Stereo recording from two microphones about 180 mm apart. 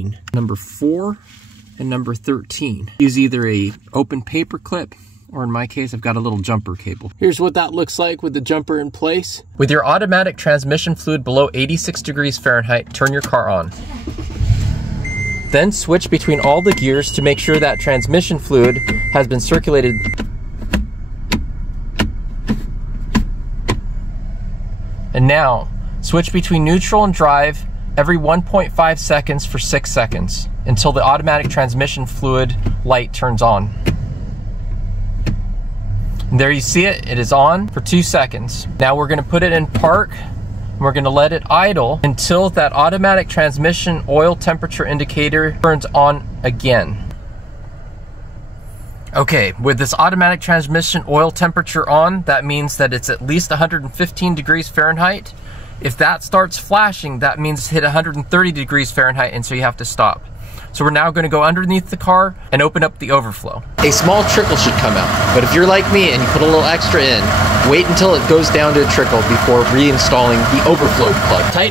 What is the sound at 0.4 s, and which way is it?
Speech, 25° right (ahead or behind).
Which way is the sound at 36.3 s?
5° right (ahead or behind).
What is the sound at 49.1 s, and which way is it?
Speech, 10° right (ahead or behind).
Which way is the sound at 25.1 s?
Centre (ahead or behind).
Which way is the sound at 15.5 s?
Centre (ahead or behind).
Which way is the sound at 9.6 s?
5° right (ahead or behind).